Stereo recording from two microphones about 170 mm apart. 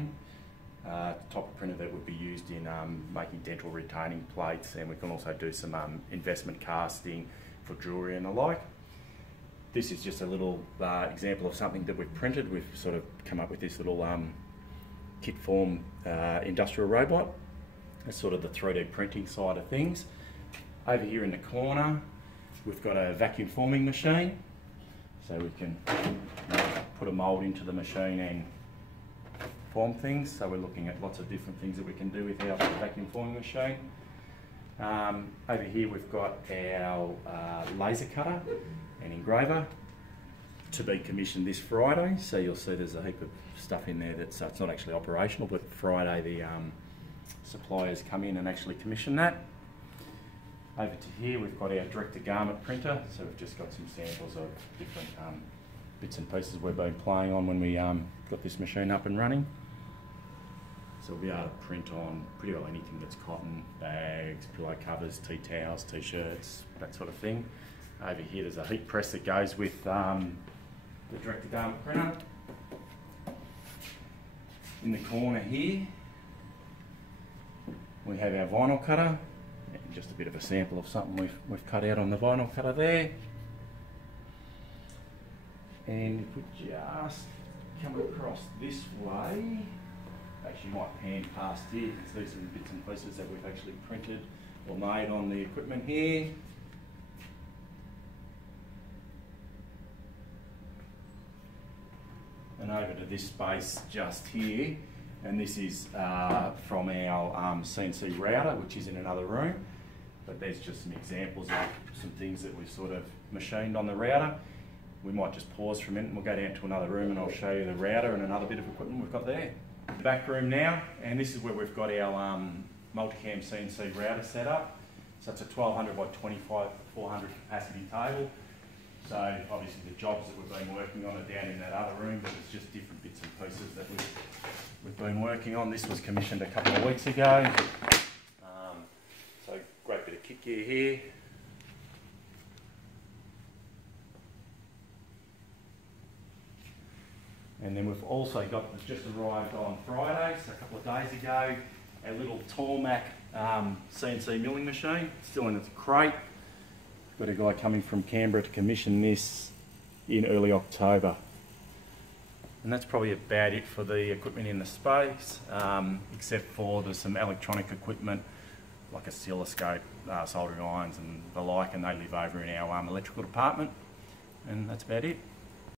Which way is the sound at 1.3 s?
30° left (ahead or behind).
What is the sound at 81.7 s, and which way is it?
Speech, 55° right (ahead or behind).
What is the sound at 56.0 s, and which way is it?
Speech, 20° right (ahead or behind).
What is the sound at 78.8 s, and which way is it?
Speech, 60° right (ahead or behind).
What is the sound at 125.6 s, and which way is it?
Speech, 15° right (ahead or behind).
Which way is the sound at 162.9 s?
Centre (ahead or behind).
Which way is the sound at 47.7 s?
10° left (ahead or behind).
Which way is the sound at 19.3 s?
35° left (ahead or behind).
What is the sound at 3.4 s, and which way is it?
Speech, 10° left (ahead or behind).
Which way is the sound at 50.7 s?
10° left (ahead or behind).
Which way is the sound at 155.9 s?
25° right (ahead or behind).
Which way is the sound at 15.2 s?
55° left (ahead or behind).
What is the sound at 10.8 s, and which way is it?
Speech, 70° left (ahead or behind).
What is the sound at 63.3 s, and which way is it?
Speech, 25° right (ahead or behind).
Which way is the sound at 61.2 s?
15° right (ahead or behind).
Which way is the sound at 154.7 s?
10° right (ahead or behind).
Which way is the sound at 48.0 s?
20° left (ahead or behind).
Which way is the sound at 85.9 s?
40° right (ahead or behind).